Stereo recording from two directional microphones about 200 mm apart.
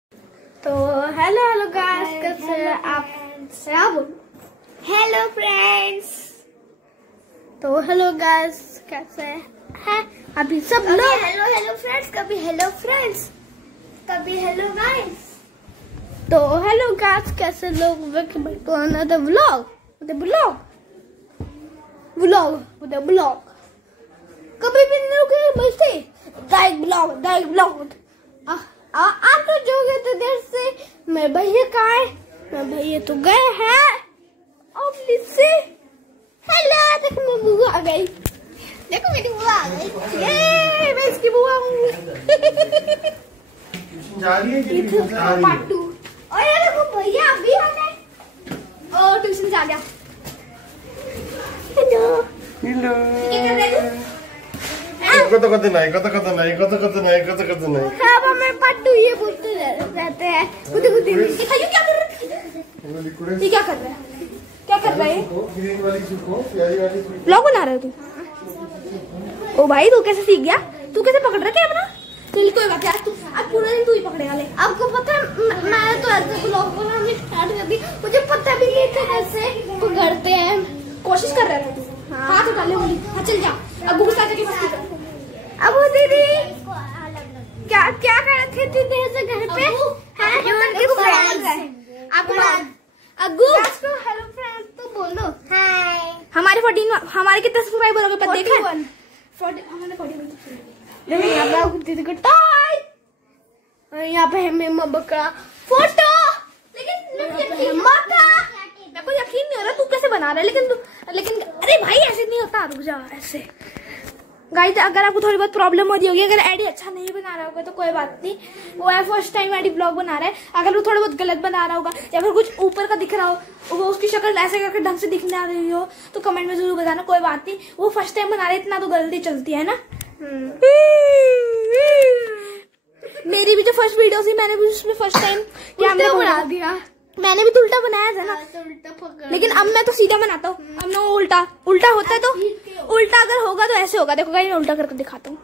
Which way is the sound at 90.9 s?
30° right (ahead or behind).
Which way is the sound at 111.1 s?
30° left (ahead or behind).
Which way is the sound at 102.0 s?
Centre (ahead or behind).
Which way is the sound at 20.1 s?
10° right (ahead or behind).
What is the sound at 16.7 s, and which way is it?
A child's voice, 10° right (ahead or behind).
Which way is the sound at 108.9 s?
5° right (ahead or behind).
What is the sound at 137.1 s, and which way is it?
A woman's voice, 20° right (ahead or behind).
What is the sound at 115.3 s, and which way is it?
Speech, 5° right (ahead or behind).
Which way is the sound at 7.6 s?
15° right (ahead or behind).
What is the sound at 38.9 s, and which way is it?
A child's voice, 45° right (ahead or behind).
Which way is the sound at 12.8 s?
25° right (ahead or behind).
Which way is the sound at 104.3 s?
10° right (ahead or behind).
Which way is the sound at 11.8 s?
10° left (ahead or behind).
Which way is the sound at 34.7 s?
5° left (ahead or behind).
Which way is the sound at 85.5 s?
10° right (ahead or behind).